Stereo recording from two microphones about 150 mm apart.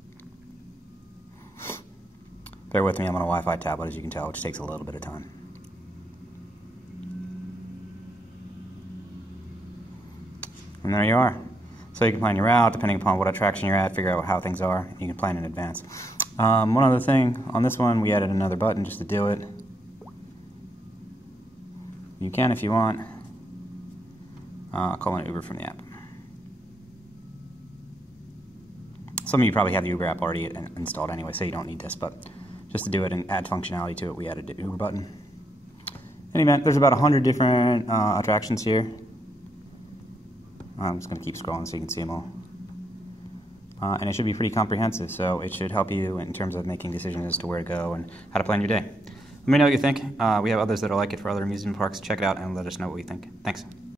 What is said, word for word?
Bear with me, I'm on a Wi-Fi tablet, as you can tell, which takes a little bit of time. And there you are. So you can plan your route, depending upon what attraction you're at, figure out how things are, and you can plan in advance. Um, one other thing, on this one, we added another button just to do it. You can if you want. Uh, call an Uber from the app. Some of you probably have the Uber app already installed anyway, so you don't need this, but just to do it and add functionality to it, we added the Uber button. In any event, there's about one hundred different uh, attractions here. I'm just going to keep scrolling so you can see them all. Uh, and it should be pretty comprehensive, so it should help you in terms of making decisions as to where to go and how to plan your day. Let me know what you think. Uh, we have others that are like it for other amusement parks. Check it out and let us know what you think. Thanks.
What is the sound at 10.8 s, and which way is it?
Speech, 20° left (ahead or behind).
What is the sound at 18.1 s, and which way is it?
Speech, 15° left (ahead or behind).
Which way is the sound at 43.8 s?
20° left (ahead or behind).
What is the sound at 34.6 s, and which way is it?
A man's voice, 15° left (ahead or behind).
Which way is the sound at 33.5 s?
30° left (ahead or behind).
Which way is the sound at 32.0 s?
35° left (ahead or behind).